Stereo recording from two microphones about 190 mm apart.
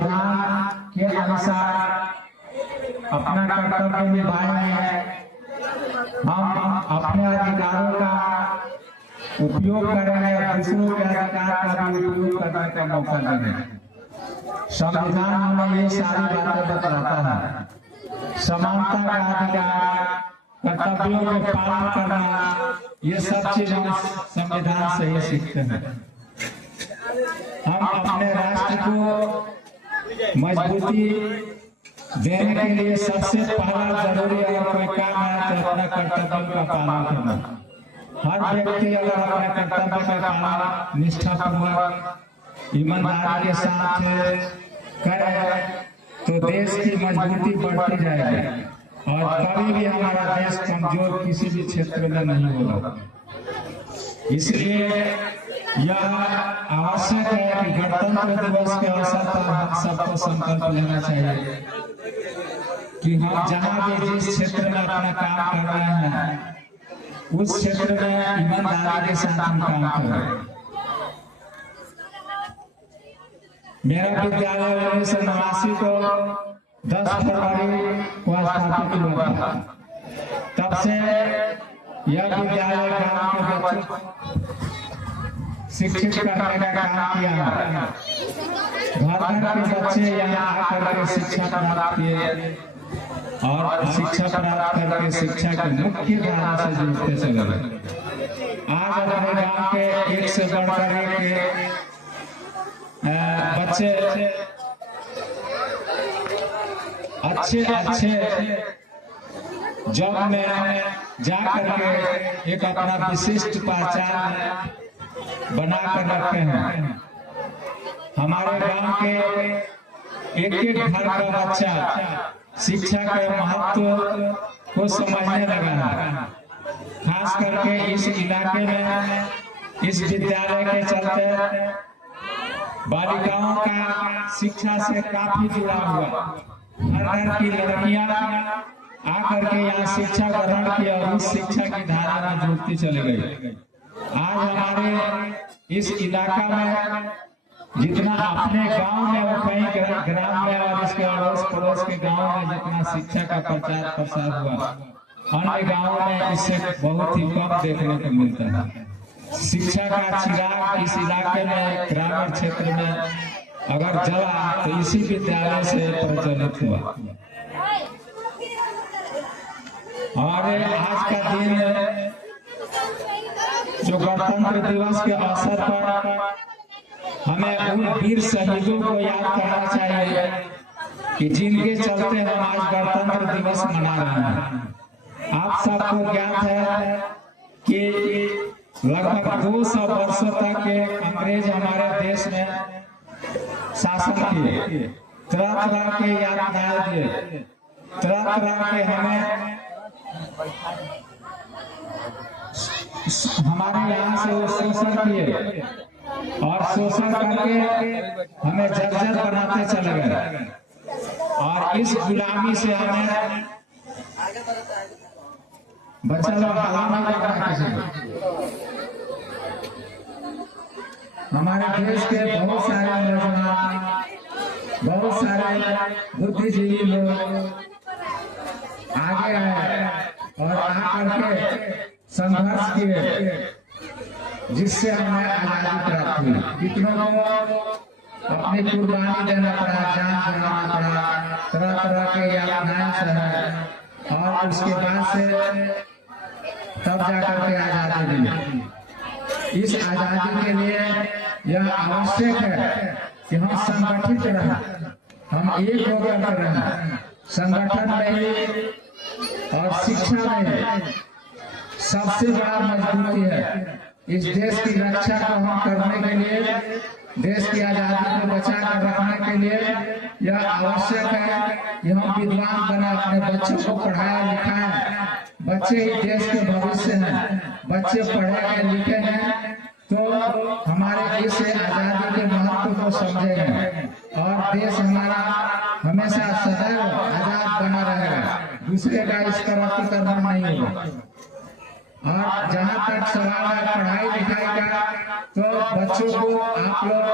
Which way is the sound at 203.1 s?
35° right (ahead or behind).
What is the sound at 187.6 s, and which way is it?
Music, 40° right (ahead or behind).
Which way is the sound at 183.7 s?
40° right (ahead or behind).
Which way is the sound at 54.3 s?
40° right (ahead or behind).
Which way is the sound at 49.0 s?
50° right (ahead or behind).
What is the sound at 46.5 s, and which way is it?
A man's voice, 50° right (ahead or behind).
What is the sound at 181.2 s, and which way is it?
A man's voice, 35° right (ahead or behind).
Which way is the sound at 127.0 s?
40° right (ahead or behind).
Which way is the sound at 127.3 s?
40° right (ahead or behind).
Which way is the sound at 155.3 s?
40° right (ahead or behind).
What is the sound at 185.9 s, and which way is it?
A man's voice, 40° right (ahead or behind).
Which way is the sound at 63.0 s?
35° right (ahead or behind).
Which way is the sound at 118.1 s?
40° right (ahead or behind).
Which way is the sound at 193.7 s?
35° right (ahead or behind).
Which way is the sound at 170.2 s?
35° right (ahead or behind).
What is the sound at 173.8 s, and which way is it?
A man's voice, 40° right (ahead or behind).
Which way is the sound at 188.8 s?
40° right (ahead or behind).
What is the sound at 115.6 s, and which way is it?
A man's voice, 35° right (ahead or behind).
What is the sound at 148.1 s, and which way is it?
A man's voice, 40° right (ahead or behind).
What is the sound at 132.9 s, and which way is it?
A man's voice, 35° right (ahead or behind).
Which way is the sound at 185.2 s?
35° right (ahead or behind).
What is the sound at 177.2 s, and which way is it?
A man's voice, 40° right (ahead or behind).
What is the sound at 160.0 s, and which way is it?
A man's voice, 40° right (ahead or behind).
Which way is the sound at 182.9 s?
40° right (ahead or behind).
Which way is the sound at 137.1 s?
40° right (ahead or behind).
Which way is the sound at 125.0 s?
40° right (ahead or behind).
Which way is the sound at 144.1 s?
40° right (ahead or behind).